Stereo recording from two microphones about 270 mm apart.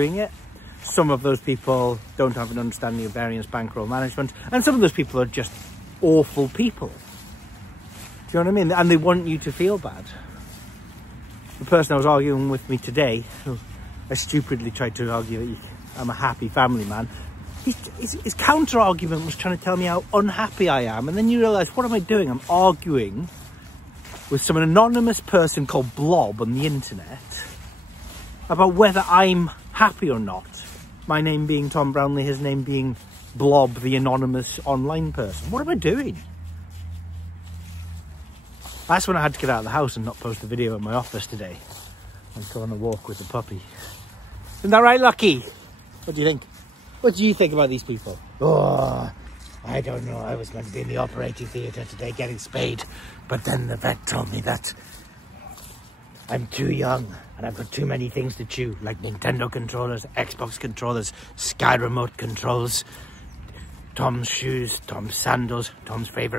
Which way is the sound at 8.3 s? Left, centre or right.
Centre.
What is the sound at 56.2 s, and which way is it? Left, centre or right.
Speech, centre.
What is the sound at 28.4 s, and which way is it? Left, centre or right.
Speech, centre.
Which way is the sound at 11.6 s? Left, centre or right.
Centre.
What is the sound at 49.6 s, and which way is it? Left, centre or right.
Speech, centre.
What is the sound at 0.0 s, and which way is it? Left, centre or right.
Speech, centre.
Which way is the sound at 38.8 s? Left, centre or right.
Centre.